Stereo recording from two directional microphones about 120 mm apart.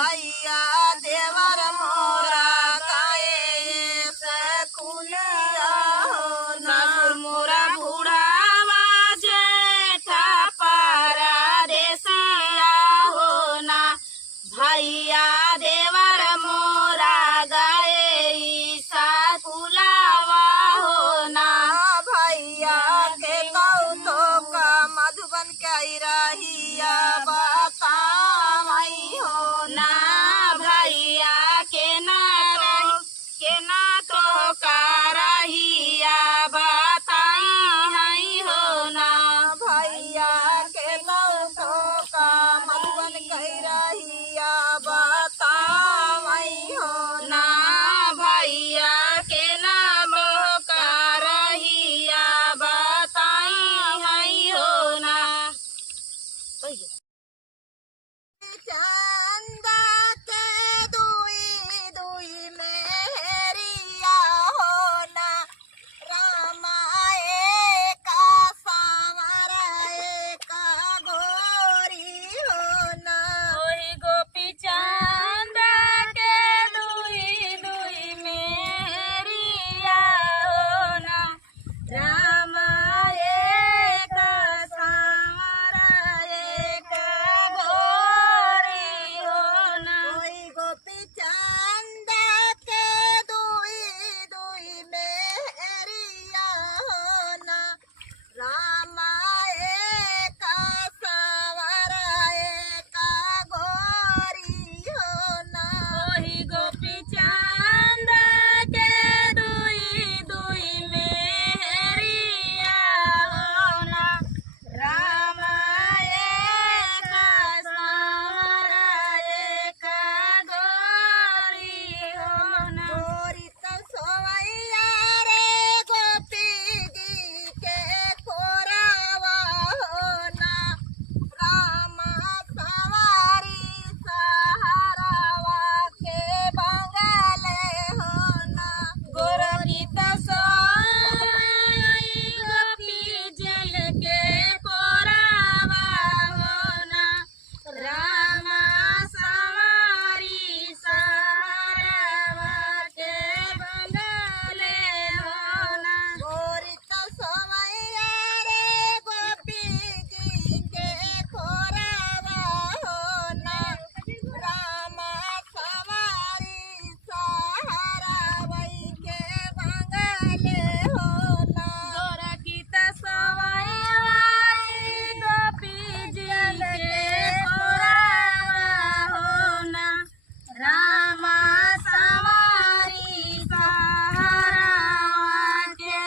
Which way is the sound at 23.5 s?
20° right (ahead or behind).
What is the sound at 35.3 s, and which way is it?
Female singing, centre (ahead or behind).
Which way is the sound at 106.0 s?
Centre (ahead or behind).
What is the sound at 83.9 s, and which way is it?
Male singing, 20° left (ahead or behind).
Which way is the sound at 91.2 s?
50° left (ahead or behind).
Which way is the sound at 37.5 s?
5° right (ahead or behind).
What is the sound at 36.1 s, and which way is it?
Music, 20° right (ahead or behind).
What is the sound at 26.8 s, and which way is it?
A capella, 20° left (ahead or behind).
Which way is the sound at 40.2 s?
30° right (ahead or behind).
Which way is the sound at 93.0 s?
30° left (ahead or behind).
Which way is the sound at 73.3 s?
25° left (ahead or behind).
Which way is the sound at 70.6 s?
30° left (ahead or behind).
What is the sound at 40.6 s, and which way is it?
Female singing, 50° right (ahead or behind).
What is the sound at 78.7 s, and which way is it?
Singing, centre (ahead or behind).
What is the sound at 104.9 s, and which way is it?
Female singing, 20° left (ahead or behind).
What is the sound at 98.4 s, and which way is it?
Female singing, 20° left (ahead or behind).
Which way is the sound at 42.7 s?
45° right (ahead or behind).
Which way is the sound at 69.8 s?
35° left (ahead or behind).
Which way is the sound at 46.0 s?
40° right (ahead or behind).